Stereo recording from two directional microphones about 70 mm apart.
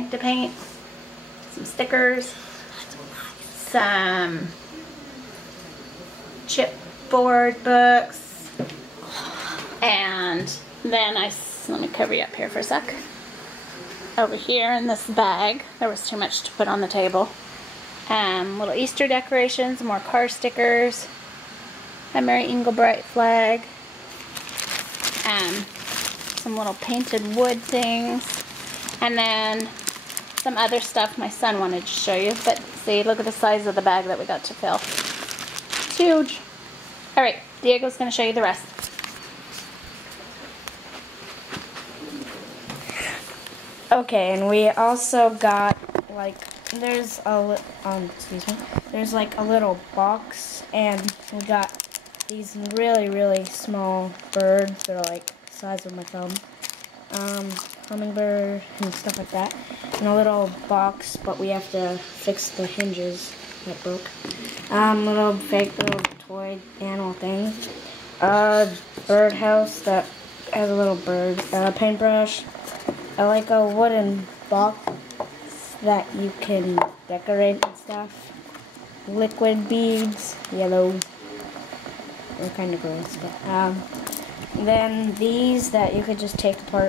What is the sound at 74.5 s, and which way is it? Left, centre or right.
Speech, left.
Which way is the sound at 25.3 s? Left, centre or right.
Centre.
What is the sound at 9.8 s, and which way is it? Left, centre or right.
A woman's voice, centre.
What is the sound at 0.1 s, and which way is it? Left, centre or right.
Speech, centre.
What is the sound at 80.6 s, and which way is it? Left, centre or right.
Speech, left.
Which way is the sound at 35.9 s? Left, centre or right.
Centre.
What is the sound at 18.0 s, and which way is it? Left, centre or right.
Speech, centre.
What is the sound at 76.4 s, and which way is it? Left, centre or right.
Speech, left.